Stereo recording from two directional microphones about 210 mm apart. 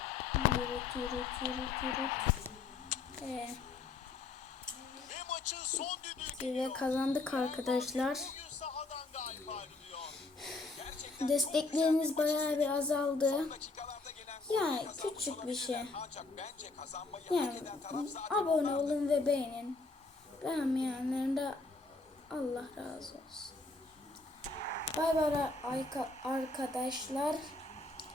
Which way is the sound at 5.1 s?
35° left (ahead or behind).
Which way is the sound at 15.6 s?
30° left (ahead or behind).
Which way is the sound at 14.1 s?
30° left (ahead or behind).